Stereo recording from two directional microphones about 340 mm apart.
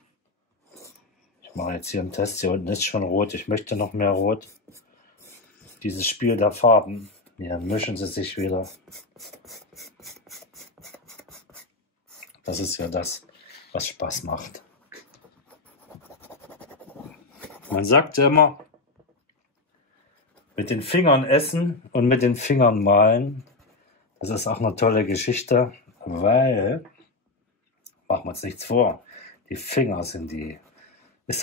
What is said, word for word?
Ich mache jetzt hier einen Test. Hier unten ist schon rot. Ich möchte noch mehr Rot. Dieses Spiel der Farben. Hier mischen sie sich wieder. Das ist ja das, was Spaß macht. Man sagt ja immer, mit den Fingern essen und mit den Fingern malen. Das ist auch eine tolle Geschichte, weil, machen wir uns nichts vor, die Finger sind die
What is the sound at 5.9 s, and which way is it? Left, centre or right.
Speech, left.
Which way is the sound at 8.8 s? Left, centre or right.
Centre.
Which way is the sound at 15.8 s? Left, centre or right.
Centre.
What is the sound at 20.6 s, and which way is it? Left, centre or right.
Speech, centre.